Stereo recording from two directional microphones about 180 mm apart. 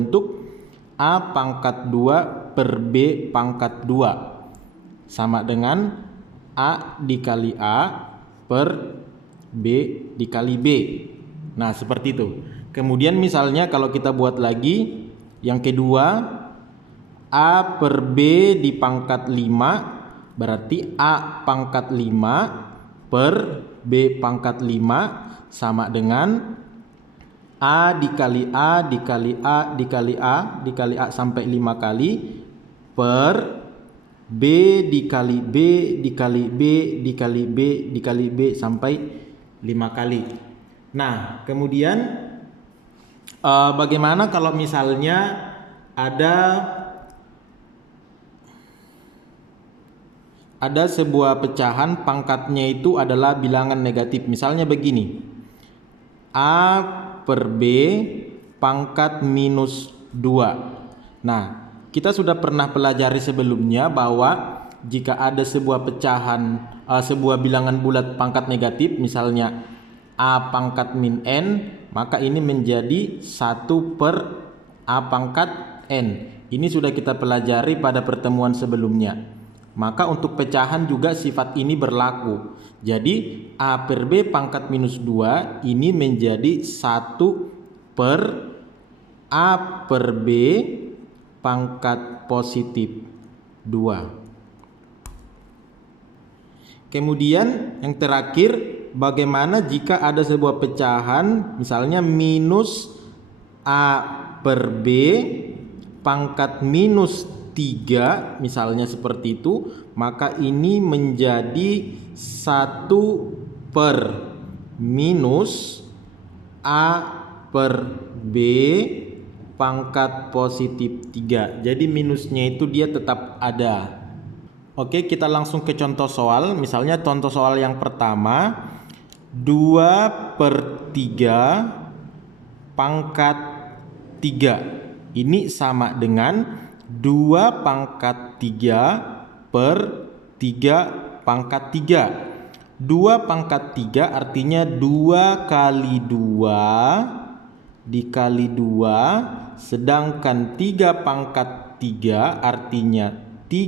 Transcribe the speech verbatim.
bentuk A pangkat dua per B pangkat dua sama dengan A dikali A per B dikali B. Nah, seperti itu. Kemudian misalnya kalau kita buat lagi yang kedua, A per B di pangkat lima, berarti A pangkat lima per B pangkat lima sama dengan A dikali A dikali A dikali A dikali A sampai lima kali per B dikali B dikali B dikali B dikali B sampai lima kali. Nah, kemudian uh, bagaimana kalau misalnya ada ada sebuah pecahan pangkatnya itu adalah bilangan negatif. Misalnya begini, A per B pangkat minus dua. Nah, kita sudah pernah pelajari sebelumnya bahwa jika ada sebuah pecahan, uh, sebuah bilangan bulat pangkat negatif, misalnya A pangkat min N, maka ini menjadi satu per A pangkat N. Ini sudah kita pelajari pada pertemuan sebelumnya. Maka untuk pecahan juga sifat ini berlaku. Jadi A per B pangkat minus dua ini menjadi satu per A per B pangkat positif dua. Kemudian yang terakhir, bagaimana jika ada sebuah pecahan misalnya minus A per B pangkat minus tiga, misalnya seperti itu, maka ini menjadi satu per minus A per B pangkat positif tiga. Jadi minusnya itu dia tetap ada. Oke, kita langsung ke contoh soal. Misalnya contoh soal yang pertama, dua per tiga pangkat tiga. Ini sama dengan dua pangkat tiga per tiga pangkat tiga. dua pangkat tiga artinya dua kali dua dikali dua, sedangkan tiga pangkat tiga artinya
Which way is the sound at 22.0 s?
30° right (ahead or behind).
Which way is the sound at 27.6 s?
25° right (ahead or behind).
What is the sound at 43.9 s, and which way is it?
A man's voice, 30° right (ahead or behind).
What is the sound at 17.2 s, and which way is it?
Mantra, 30° right (ahead or behind).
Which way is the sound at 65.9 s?
25° right (ahead or behind).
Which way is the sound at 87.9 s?
30° right (ahead or behind).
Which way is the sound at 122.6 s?
30° right (ahead or behind).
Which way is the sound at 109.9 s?
30° right (ahead or behind).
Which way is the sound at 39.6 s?
50° right (ahead or behind).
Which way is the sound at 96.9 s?
30° right (ahead or behind).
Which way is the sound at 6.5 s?
30° right (ahead or behind).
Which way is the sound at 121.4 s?
55° right (ahead or behind).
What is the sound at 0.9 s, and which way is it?
A man's voice, 30° right (ahead or behind).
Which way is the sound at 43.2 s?
25° right (ahead or behind).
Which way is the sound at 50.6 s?
30° right (ahead or behind).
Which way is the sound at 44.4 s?
50° right (ahead or behind).